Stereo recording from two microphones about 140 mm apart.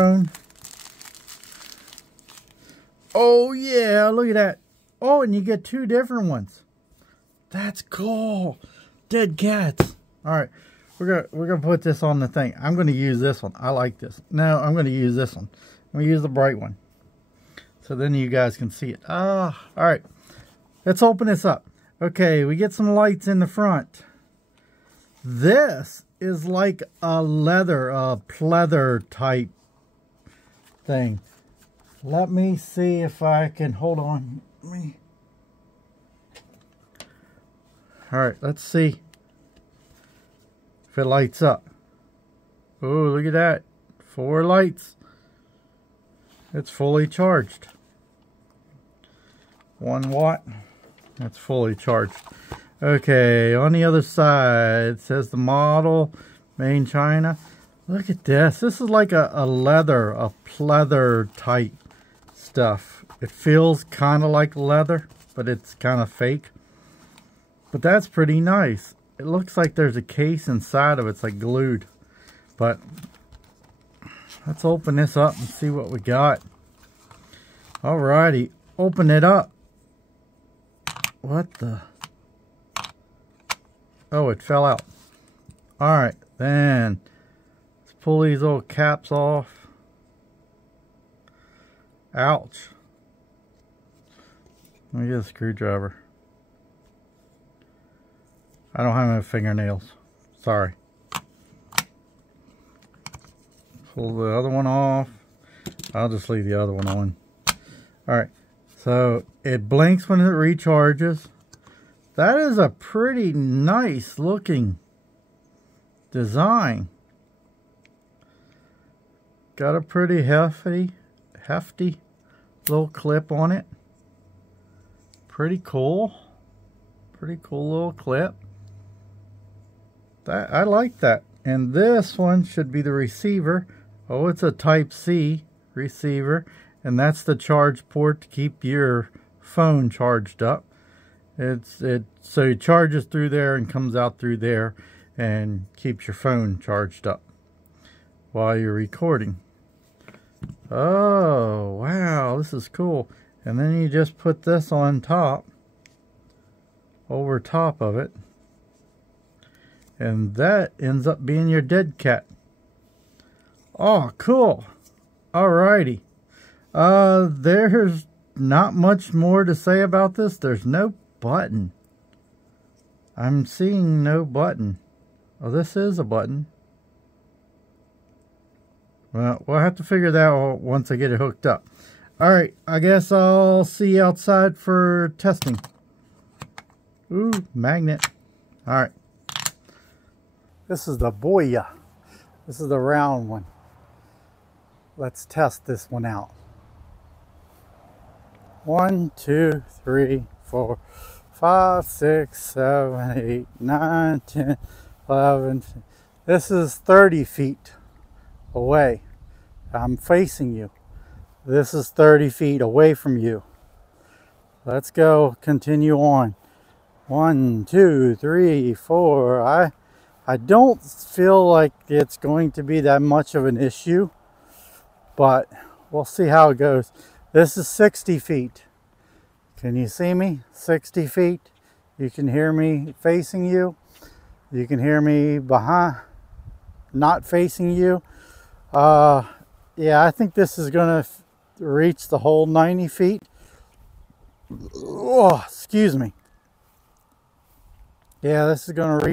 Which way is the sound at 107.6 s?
30° right (ahead or behind).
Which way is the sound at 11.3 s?
15° left (ahead or behind).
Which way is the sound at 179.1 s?
15° right (ahead or behind).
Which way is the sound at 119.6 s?
20° right (ahead or behind).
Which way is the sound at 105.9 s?
10° right (ahead or behind).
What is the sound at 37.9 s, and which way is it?
Speech, 25° right (ahead or behind).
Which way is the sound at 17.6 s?
Centre (ahead or behind).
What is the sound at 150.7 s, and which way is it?
Speech, 20° right (ahead or behind).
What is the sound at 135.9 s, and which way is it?
Speech, 15° right (ahead or behind).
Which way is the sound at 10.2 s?
20° right (ahead or behind).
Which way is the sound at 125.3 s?
5° right (ahead or behind).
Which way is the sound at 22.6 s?
15° right (ahead or behind).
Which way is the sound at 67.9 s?
15° right (ahead or behind).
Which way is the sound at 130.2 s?
15° right (ahead or behind).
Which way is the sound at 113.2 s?
15° right (ahead or behind).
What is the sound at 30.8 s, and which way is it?
Speech, 30° left (ahead or behind).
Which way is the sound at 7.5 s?
30° right (ahead or behind).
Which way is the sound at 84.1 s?
20° right (ahead or behind).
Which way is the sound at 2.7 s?
25° right (ahead or behind).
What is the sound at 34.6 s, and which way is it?
Speech, 90° left.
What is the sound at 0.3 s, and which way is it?
Crumpling, 5° left (ahead or behind).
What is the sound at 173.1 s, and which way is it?
Speech, 20° right (ahead or behind).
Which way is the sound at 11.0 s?
Centre (ahead or behind).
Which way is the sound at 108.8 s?
15° right (ahead or behind).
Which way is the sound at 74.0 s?
15° right (ahead or behind).